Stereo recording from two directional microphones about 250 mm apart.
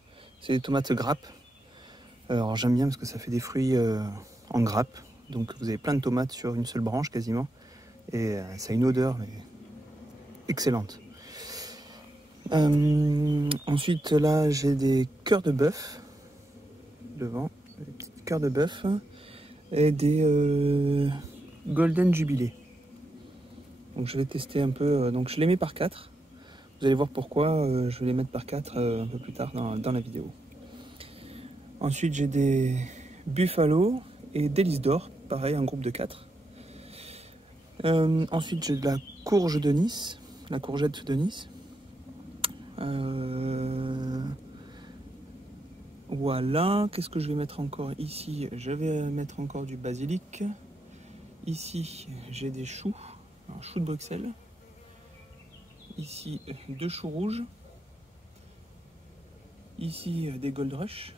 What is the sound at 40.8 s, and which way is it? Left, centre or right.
Speech, centre.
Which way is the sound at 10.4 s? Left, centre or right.
Centre.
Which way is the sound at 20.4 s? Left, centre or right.
Right.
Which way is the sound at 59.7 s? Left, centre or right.
Right.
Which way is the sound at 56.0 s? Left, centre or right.
Right.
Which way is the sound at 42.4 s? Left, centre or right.
Right.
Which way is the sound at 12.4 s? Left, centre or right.
Centre.